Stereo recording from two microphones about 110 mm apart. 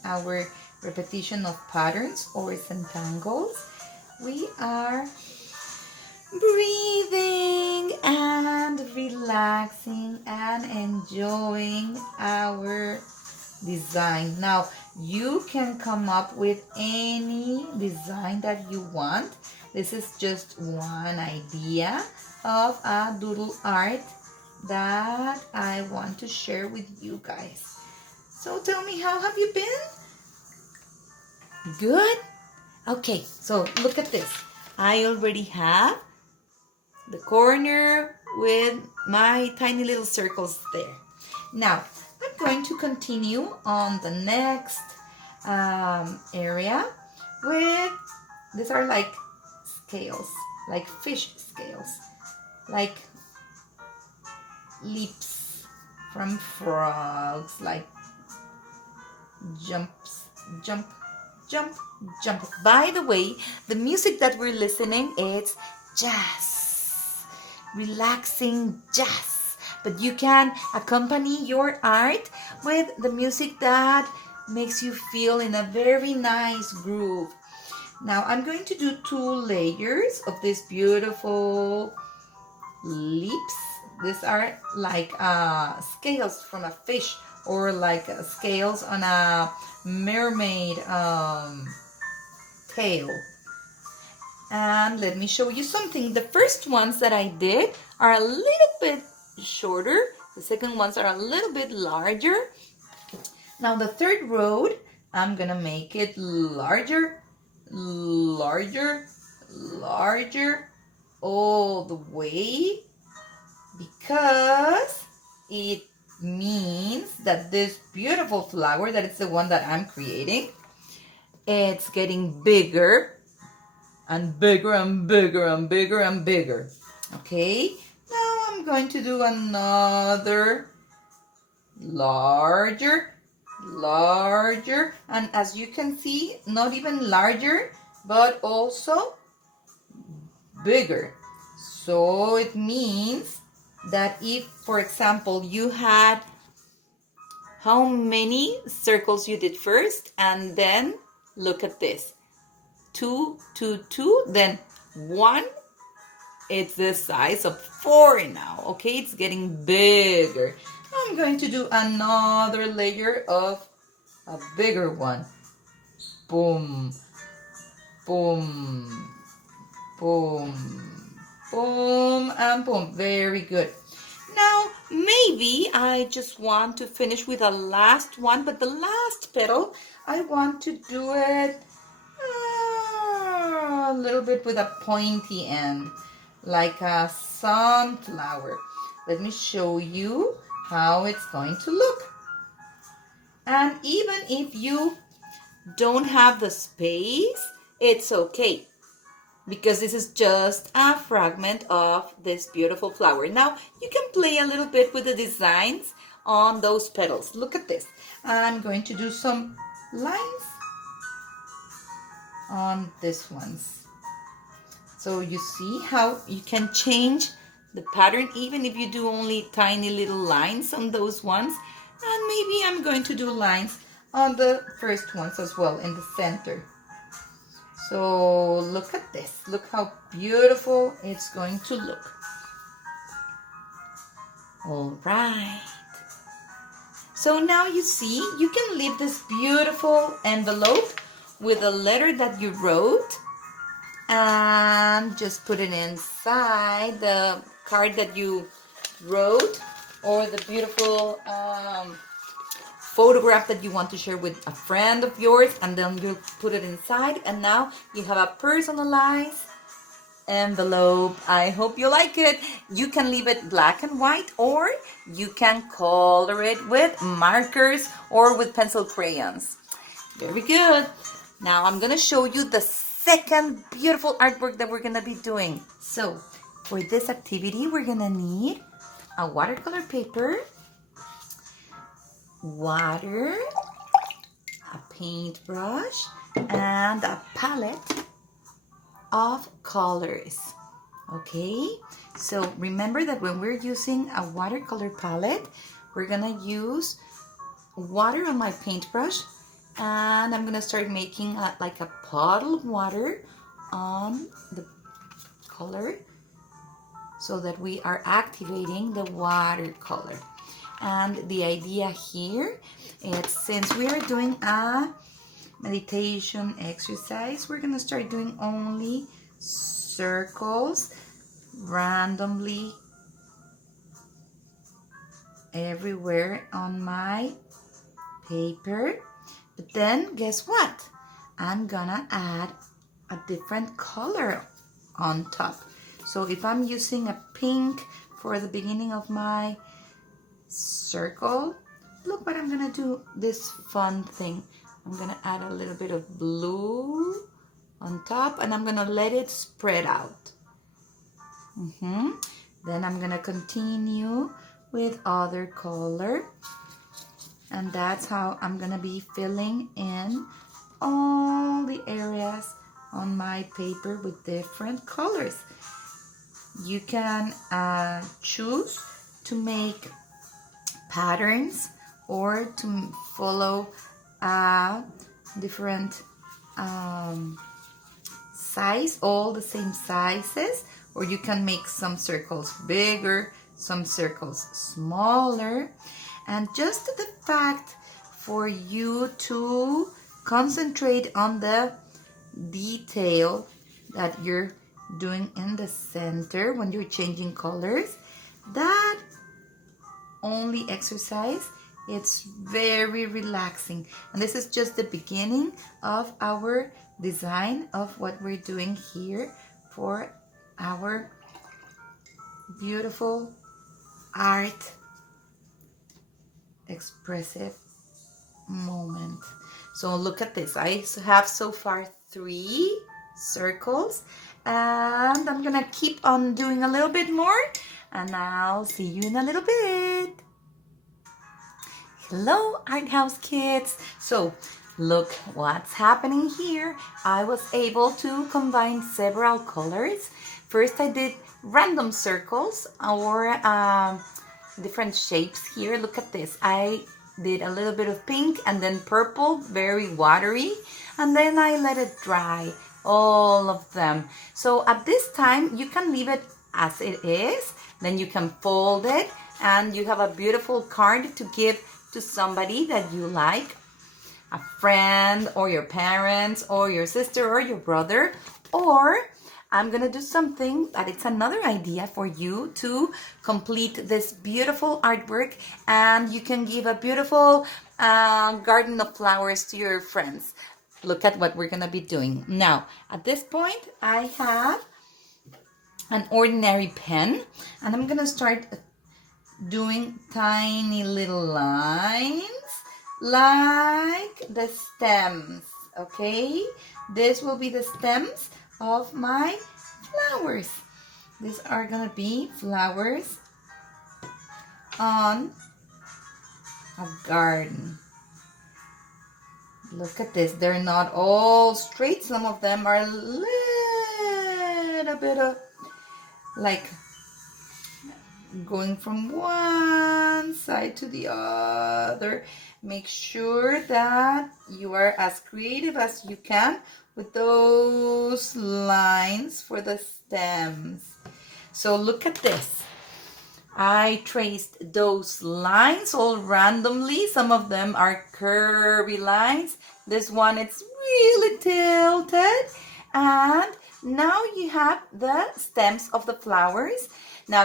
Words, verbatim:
our repetition of patterns or centangles, we are breathing and relaxing and enjoying our design. Now, you can come up with any design that you want. This is just one idea of a doodle art that I want to share with you guys. So tell me, how have you been? Good? Okay, so look at this. I already have the corner with my tiny little circles there. Now, I'm going to continue on the next um, area with, these are like scales, like fish scales, like leaps from frogs, like jumps, jump, jump, jump. By the way, the music that we're listening, it's jazz, relaxing jazz. But you can accompany your art with the music that makes you feel in a very nice groove. Now I'm going to do two layers of these beautiful leaps. These are like uh, scales from a fish, or like uh, scales on a mermaid um, tail. And let me show you something. The first ones that I did are a little bit shorter. The second ones are a little bit larger. Now the third row, I'm gonna make it larger, larger, larger, all the way, because it means that this beautiful flower, that it's the one that I'm creating, it's getting bigger and bigger and bigger and bigger and bigger. Okay, now I'm going to do another larger, larger, and as you can see, not even larger, but also bigger. So it means that if, for example, you had how many circles you did first, and then look at this, two, two, two, then one, it's the size of four now. Okay, it's getting bigger. I'm going to do another layer of a bigger one. Boom, boom, boom, boom, and boom. Very good. Now, maybe I just want to finish with a last one, but the last petal, I want to do it uh, a little bit with a pointy end, like a sunflower. Let me show you how it's going to look. And even if you don't have the space, it's okay, because this is just a fragment of this beautiful flower. Now you can play a little bit with the designs on those petals. Look at this. I'm going to do some lines on these ones. So you see how you can change the pattern even if you do only tiny little lines on those ones. And maybe I'm going to do lines on the first ones as well in the center. So look at this. Look how beautiful it's going to look. All right. So now you see, you can leave this beautiful envelope with a letter that you wrote and just put it inside the card that you wrote, or the beautiful um, photograph that you want to share with a friend of yours, and then you put it inside, and now you have a personalized envelope. I hope you like it. You can leave it black and white, or you can color it with markers or with pencil crayons. Very good. Now I'm going to show you the second beautiful artwork that we're going to be doing. So for this activity, we're going to need a watercolor paper, water, a paintbrush, and a palette of colors. Okay, so remember that when we're using a watercolor palette, we're gonna use water on my paintbrush, and I'm gonna start making a, like a puddle of water on the color so that we are activating the watercolor. And the idea here is, since we are doing a meditation exercise, we're gonna start doing only circles randomly everywhere on my paper. But then guess what? I'm gonna add a different color on top. So if I'm using a pink for the beginning of my circle, look what I'm gonna do, this fun thing. I'm gonna add a little bit of blue on top, and I'm gonna let it spread out. Mm-hmm. Then I'm gonna continue with other color, and that's how I'm gonna be filling in all the areas on my paper with different colors. You can uh, choose to make patterns or to follow uh, different um, size, all the same sizes, or you can make some circles bigger, some circles smaller. And just the fact for you to concentrate on the detail that you're doing in the center when you're changing colors, that only exercise, it's very relaxing. And this is just the beginning of our design of what we're doing here for our beautiful art expressive moment. So look at this. I have so far three circles, and I'm gonna keep on doing a little bit more, and I'll see you in a little bit. Hello, Art House kids. So look what's happening here. I was able to combine several colors. First I did random circles or um, different shapes here. Look at this. I did a little bit of pink and then purple, very watery, and then I let it dry, all of them. So at this time you can leave it as it is, then you can fold it, and you have a beautiful card to give to somebody that you like, a friend or your parents or your sister or your brother. Or I'm gonna do something that it's another idea for you to complete this beautiful artwork, and you can give a beautiful uh, garden of flowers to your friends. Look at what we're gonna be doing. Now, at this point, I have an ordinary pen, and I'm gonna start doing tiny little lines like the stems. Okay, this will be the stems of my flowers. These are gonna be flowers on a garden. Look at this. They're not all straight. Some of them are a little bit of like going from one side to the other. Make sure that you are as creative as you can with those lines for the stems. So look at this. I traced those lines all randomly. Some of them are curvy lines. This one, it's really tilted. And now you have the stems of the flowers. Now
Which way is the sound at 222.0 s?
80° left.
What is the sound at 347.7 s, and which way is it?
Speech, 45° left (ahead or behind).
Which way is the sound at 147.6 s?
90° left.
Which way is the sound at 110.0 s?
35° left (ahead or behind).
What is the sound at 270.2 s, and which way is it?
A woman's voice, 55° left (ahead or behind).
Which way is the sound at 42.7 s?
50° left (ahead or behind).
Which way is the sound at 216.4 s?
70° left (ahead or behind).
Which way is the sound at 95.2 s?
45° left (ahead or behind).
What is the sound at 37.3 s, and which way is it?
Speech, 80° left.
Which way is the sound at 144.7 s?
60° left (ahead or behind).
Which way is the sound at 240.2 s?
45° left (ahead or behind).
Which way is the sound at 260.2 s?
30° left (ahead or behind).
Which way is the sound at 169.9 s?
40° left (ahead or behind).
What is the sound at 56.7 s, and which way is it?
Music, 25° left (ahead or behind).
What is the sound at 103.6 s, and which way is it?
Speech, 40° left (ahead or behind).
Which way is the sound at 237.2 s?
60° left (ahead or behind).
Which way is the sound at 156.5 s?
90° left.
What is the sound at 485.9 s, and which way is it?
A woman's voice, 60° left (ahead or behind).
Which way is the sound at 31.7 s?
45° left (ahead or behind).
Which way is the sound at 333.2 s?
30° left (ahead or behind).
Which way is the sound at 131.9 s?
45° left (ahead or behind).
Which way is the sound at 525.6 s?
40° left (ahead or behind).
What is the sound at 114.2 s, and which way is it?
Speech, 35° left (ahead or behind).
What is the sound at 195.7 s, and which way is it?
Speech, 75° left (ahead or behind).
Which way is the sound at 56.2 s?
30° left (ahead or behind).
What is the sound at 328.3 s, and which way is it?
Speech, 20° left (ahead or behind).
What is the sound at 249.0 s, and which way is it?
Speech, 50° left (ahead or behind).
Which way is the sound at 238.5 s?
50° left (ahead or behind).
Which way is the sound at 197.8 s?
65° left (ahead or behind).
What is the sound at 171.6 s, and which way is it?
Speech, 45° left (ahead or behind).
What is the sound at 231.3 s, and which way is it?
Speech, 40° left (ahead or behind).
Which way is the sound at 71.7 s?
35° left (ahead or behind).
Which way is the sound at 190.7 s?
35° left (ahead or behind).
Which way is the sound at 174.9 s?
75° left (ahead or behind).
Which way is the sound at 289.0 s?
40° left (ahead or behind).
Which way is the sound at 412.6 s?
25° left (ahead or behind).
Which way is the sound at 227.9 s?
25° left (ahead or behind).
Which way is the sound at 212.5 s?
30° left (ahead or behind).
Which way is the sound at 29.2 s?
45° left (ahead or behind).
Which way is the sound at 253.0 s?
55° left (ahead or behind).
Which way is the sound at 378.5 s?
25° left (ahead or behind).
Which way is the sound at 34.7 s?
70° left (ahead or behind).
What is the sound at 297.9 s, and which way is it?
Speech, 40° left (ahead or behind).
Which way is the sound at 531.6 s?
55° left (ahead or behind).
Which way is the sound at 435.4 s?
20° left (ahead or behind).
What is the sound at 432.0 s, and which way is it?
Speech, 25° left (ahead or behind).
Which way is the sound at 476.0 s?
30° left (ahead or behind).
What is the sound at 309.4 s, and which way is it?
Speech, 45° left (ahead or behind).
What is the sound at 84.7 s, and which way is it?
Speech, 30° left (ahead or behind).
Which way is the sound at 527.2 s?
45° left (ahead or behind).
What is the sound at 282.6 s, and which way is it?
Speech, 35° left (ahead or behind).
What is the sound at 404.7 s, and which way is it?
Speech, 30° left (ahead or behind).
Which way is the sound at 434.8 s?
40° left (ahead or behind).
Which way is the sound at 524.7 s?
40° left (ahead or behind).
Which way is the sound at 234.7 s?
70° left (ahead or behind).